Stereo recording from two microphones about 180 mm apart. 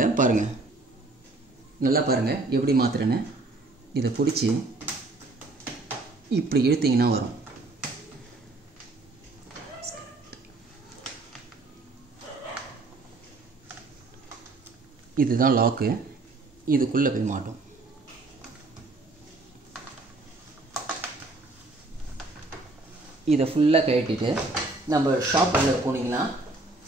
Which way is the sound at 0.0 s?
50° right (ahead or behind).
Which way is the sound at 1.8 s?
55° right (ahead or behind).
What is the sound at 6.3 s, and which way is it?
Speech, 65° right (ahead or behind).